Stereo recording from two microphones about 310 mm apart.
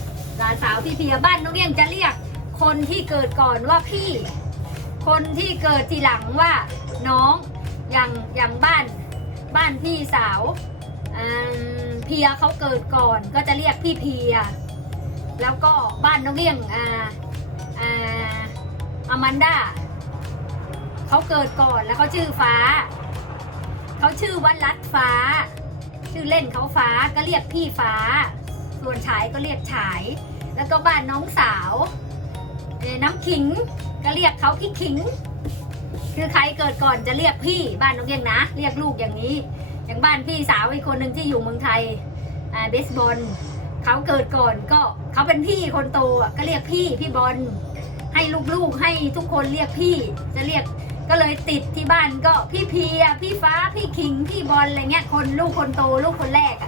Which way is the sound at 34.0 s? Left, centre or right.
Right.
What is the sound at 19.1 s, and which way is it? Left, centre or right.
A woman's voice, right.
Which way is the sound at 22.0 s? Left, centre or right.
Right.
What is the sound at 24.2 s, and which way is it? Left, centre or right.
A woman's voice, right.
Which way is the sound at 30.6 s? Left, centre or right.
Right.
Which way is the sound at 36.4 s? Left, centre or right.
Right.